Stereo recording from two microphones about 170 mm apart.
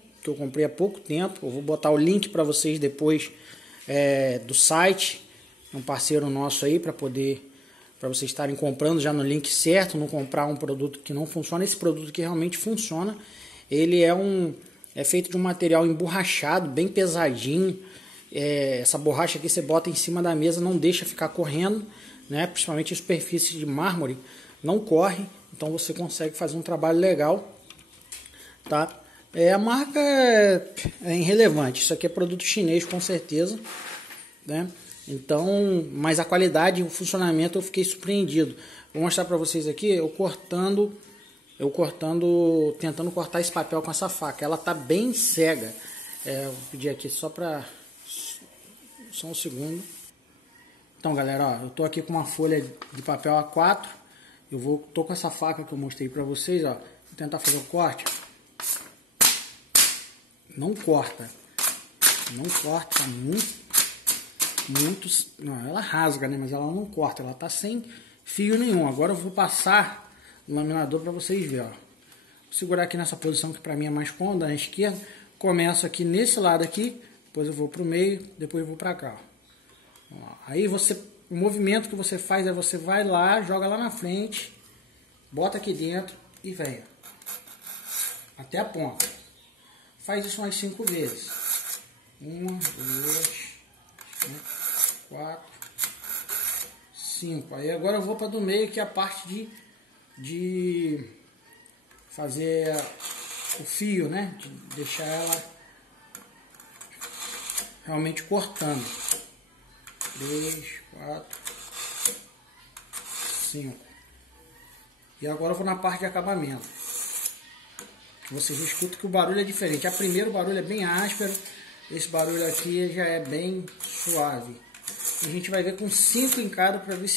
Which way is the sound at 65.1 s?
85° left.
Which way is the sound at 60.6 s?
75° left (ahead or behind).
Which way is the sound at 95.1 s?
70° left (ahead or behind).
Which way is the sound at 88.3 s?
75° left (ahead or behind).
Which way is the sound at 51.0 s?
75° left (ahead or behind).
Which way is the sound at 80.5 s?
75° left (ahead or behind).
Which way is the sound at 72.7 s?
75° left (ahead or behind).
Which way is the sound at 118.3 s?
85° left.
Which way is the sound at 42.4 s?
Centre (ahead or behind).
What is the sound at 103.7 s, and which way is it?
Speech, 75° left (ahead or behind).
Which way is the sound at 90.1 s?
75° left (ahead or behind).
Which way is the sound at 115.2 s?
70° left (ahead or behind).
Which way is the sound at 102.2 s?
70° left (ahead or behind).